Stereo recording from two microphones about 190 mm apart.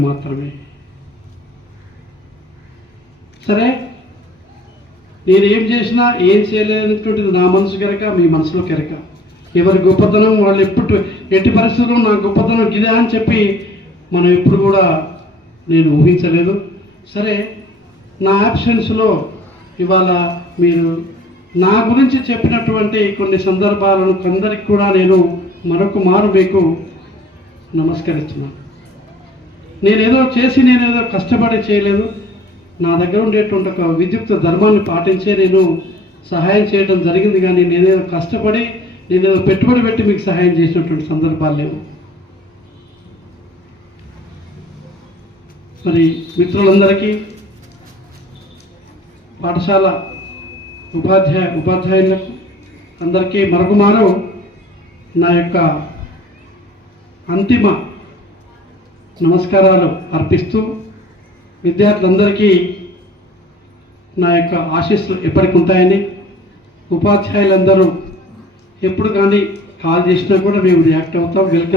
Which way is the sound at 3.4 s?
65° left (ahead or behind).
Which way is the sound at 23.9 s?
60° left (ahead or behind).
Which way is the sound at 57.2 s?
60° left (ahead or behind).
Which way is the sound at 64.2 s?
60° left (ahead or behind).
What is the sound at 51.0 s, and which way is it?
A man's voice, 60° left (ahead or behind).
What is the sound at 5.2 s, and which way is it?
A man's voice, 65° left (ahead or behind).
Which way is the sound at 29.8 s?
60° left (ahead or behind).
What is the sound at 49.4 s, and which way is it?
A man's voice, 60° left (ahead or behind).